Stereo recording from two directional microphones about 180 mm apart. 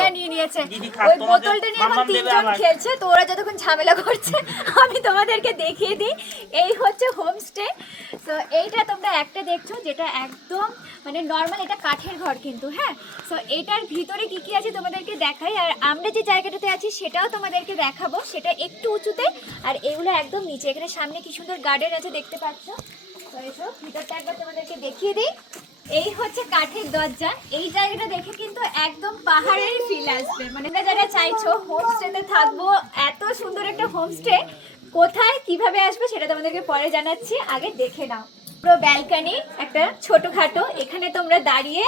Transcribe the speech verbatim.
নিয়ে নিয়েছে ওই বোতলটা নিয়ে এখন তিনজন খেলছে। তো ওরা যতক্ষণ ঝামেলা করছে আমি তোমাদেরকে দেখিয়ে দিই। এই হচ্ছে হোমস্টে। তো এইটা তোমরা একটা দেখছো যেটা একদম মানে নর্মাল, এটা কাঠের ঘর কিন্তু, হ্যাঁ। তো এটার ভিতরে কি কি আছে তোমাদেরকে দেখাই। আর আমরা যে জায়গাটাতে আছি সেটাও তোমাদেরকে দেখাবো, সেটা একটু উঁচুতে আর এগুলো একদম নিচে। এখানে সামনে কি সুন্দর গার্ডেন আছে দেখতে পাচ্ছ। তো এসো ভিতরটা একবার তোমাদেরকে দেখিয়ে দিই। এই হচ্ছে কাঠের দরজা। এই জায়গাটা দেখে কিন্তু একদম পাহাড়ের ফিল আসবে। মানে তোমরা যারা চাইছো হোমস্টেতে থাকবো, এত সুন্দর একটা হোমস্টে কোথায় কিভাবে আসবে সেটা তোমাদেরকে পরে জানাচ্ছি, আগে দেখে নাও। পুরো ব্যালকনি একটা ছোটখাটো, এখানে তোমরা দাঁড়িয়ে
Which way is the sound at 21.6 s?
30° left (ahead or behind).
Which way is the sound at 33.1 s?
30° left (ahead or behind).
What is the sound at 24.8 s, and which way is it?
A woman's voice, 25° left (ahead or behind).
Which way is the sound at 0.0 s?
5° left (ahead or behind).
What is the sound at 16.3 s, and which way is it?
Speech, 40° left (ahead or behind).